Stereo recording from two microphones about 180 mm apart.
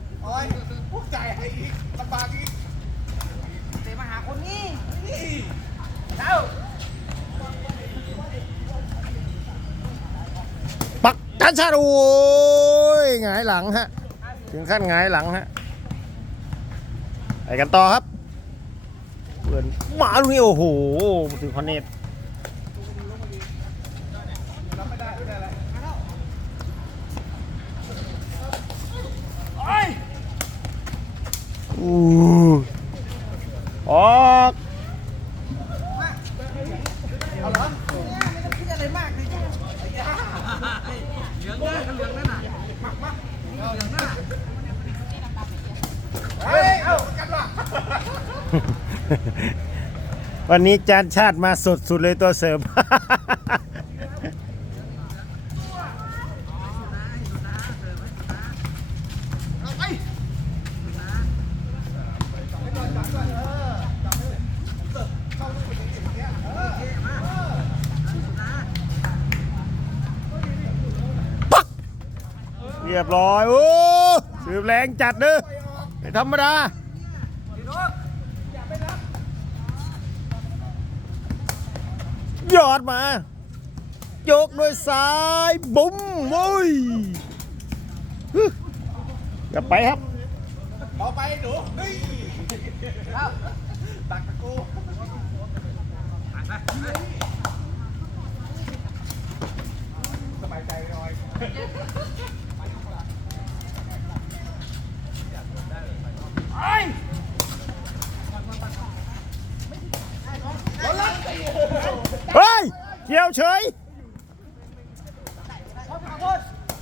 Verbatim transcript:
โอ้ยพวกจ่ายให้อีกลำบากอีกเดี๋ยวมาหาคนนี้นี่เจ้าปักกันชาโอ้ยหงายหลังฮะถึงขั้นหงายหลังฮะไปกันต่อครับเปิดมาลูกนี้โอ้โหถึงคอนเนตอู้ออกเอาเหรอไม่ต้องคิดอะไรมากเลยจ้าเหลืองหน้าเหลืองนั่นน่ะมักมักเหลืองหน้าเฮ้ยเอากันว่ะวันนี้จานชาติมาสดสุดเลยตัวเสริมเรียบร้อยโอ้สืบแรงจัดเด้อไม่ธรรมดาหยอดมาโยกด้วยซ้ายบุ้มโว้ยอย่าไปครับต่อไปหนูตักตะกูสบายใจหน่อยเฮ้ยเกี่ยวเฉย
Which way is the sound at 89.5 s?
10° right (ahead or behind).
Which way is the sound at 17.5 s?
5° left (ahead or behind).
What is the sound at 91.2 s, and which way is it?
Speech, 20° right (ahead or behind).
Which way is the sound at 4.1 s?
10° right (ahead or behind).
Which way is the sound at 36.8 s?
Centre (ahead or behind).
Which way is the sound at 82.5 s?
10° left (ahead or behind).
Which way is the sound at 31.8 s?
15° left (ahead or behind).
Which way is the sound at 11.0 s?
5° left (ahead or behind).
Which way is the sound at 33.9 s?
10° right (ahead or behind).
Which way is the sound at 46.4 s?
15° right (ahead or behind).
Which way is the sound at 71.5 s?
5° left (ahead or behind).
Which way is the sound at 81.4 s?
10° right (ahead or behind).